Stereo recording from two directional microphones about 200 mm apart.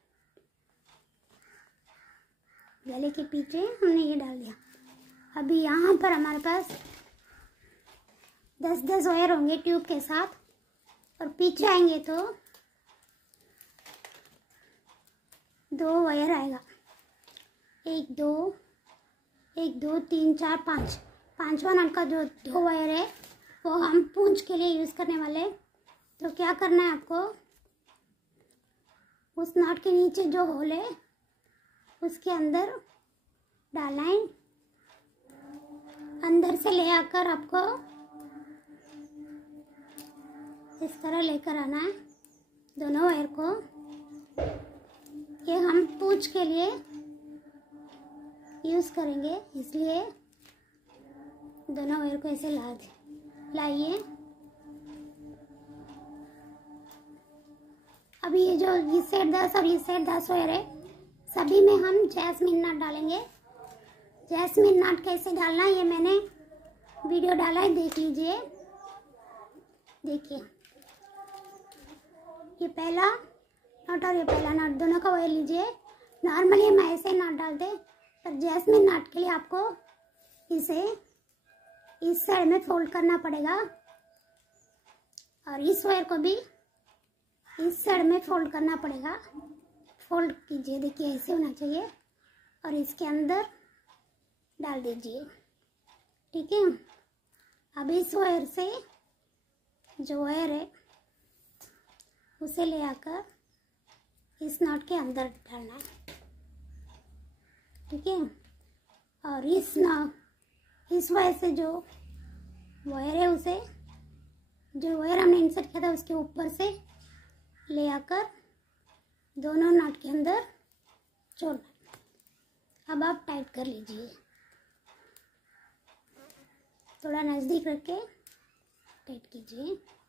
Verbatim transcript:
गले के पीछे हमने ये डाल दिया। अभी यहाँ पर हमारे पास दस दस वायर होंगे ट्यूब के साथ, और पीछे आएंगे तो दो वायर आएगा। एक दो एक दो तीन चार पाँच पांचवा नट का जो दो वायर है वो हम पूंछ के लिए यूज़ करने वाले। तो क्या करना है आपको, उस नट के नीचे जो होल है उसके अंदर डालना है। अंदर से ले आकर आपको इस तरह लेकर आना है दोनों वायर को। ये हम पूंछ के लिए यूज़ करेंगे, इसलिए दोनों वायर को ऐसे ला लाइए। अभी ये जो इस साइड दस और इस साइड दस वायर है, सभी में हम जैस्मिन नट डालेंगे। जैस्मिन नट कैसे डालना है ये मैंने वीडियो डाला है, देख लीजिए। देखिए ये पहला नट और ये पहला नट दोनों का वायर लीजिए। नॉर्मली हम ऐसे नट डालते, पर जैस्मिन नट के लिए आपको इसे इस साइड में फोल्ड करना पड़ेगा, और इस वायर को भी इस साइड में फोल्ड करना पड़ेगा। फोल्ड कीजिए, देखिए ऐसे होना चाहिए, और इसके अंदर डाल दीजिए। ठीक है, अब इस वायर से जो वायर है उसे ले आकर इस नट के अंदर डालना है। ठीक है, और इस नट इस वायर से जो वायर है उसे जो वायर हमने इंसर्ट किया था उसके ऊपर से ले आकर दोनों नट के अंदर जोड़ना। अब आप टाइट कर लीजिए, थोड़ा नज़दीक रख के टाइट कीजिए।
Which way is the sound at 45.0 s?
15° left (ahead or behind).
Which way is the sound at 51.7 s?
20° left (ahead or behind).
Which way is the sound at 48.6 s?
20° left (ahead or behind).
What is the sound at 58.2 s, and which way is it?
A child's voice, 15° left (ahead or behind).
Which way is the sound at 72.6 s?
15° left (ahead or behind).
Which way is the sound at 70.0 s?
15° left (ahead or behind).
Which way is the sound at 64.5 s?
15° left (ahead or behind).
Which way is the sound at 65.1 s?
15° left (ahead or behind).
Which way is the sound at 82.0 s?
15° left (ahead or behind).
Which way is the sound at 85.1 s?
15° left (ahead or behind).